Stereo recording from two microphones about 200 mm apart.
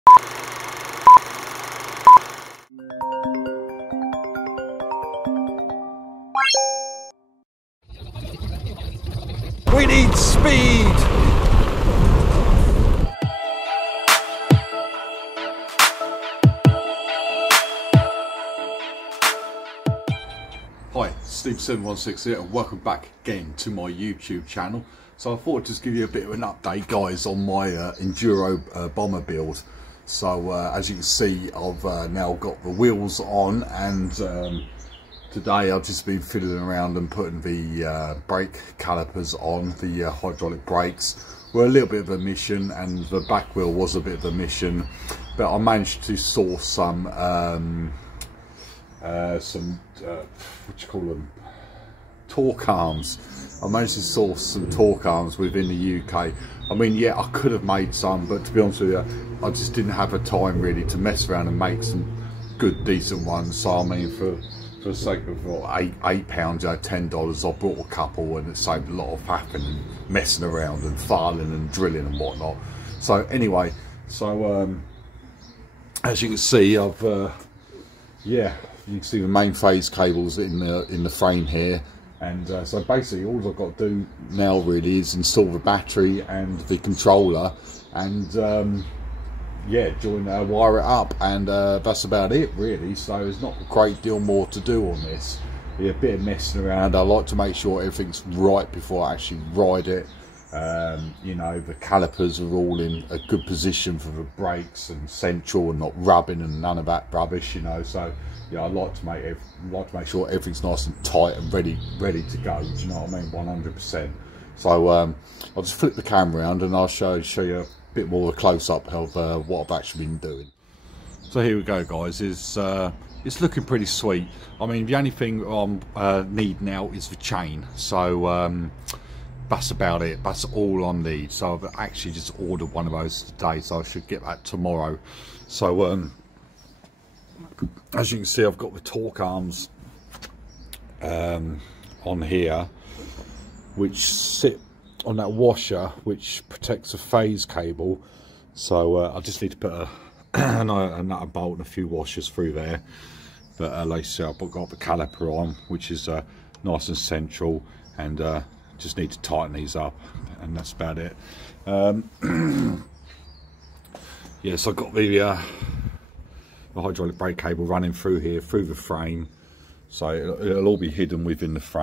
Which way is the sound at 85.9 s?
20° left (ahead or behind).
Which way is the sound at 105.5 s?
25° left (ahead or behind).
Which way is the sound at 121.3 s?
Centre (ahead or behind).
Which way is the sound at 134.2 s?
5° right (ahead or behind).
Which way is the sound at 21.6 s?
5° left (ahead or behind).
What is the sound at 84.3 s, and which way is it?
Speech, 25° left (ahead or behind).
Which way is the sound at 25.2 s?
5° left (ahead or behind).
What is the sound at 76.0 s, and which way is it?
Speech, 5° left (ahead or behind).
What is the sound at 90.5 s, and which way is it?
Speech, 10° left (ahead or behind).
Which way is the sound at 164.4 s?
5° right (ahead or behind).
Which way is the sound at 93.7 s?
20° left (ahead or behind).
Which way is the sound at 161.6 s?
10° left (ahead or behind).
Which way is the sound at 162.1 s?
5° right (ahead or behind).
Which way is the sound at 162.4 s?
20° right (ahead or behind).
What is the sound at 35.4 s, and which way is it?
Speech, 10° left (ahead or behind).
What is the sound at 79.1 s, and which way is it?
Speech, 15° left (ahead or behind).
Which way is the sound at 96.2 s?
10° left (ahead or behind).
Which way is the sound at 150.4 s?
5° right (ahead or behind).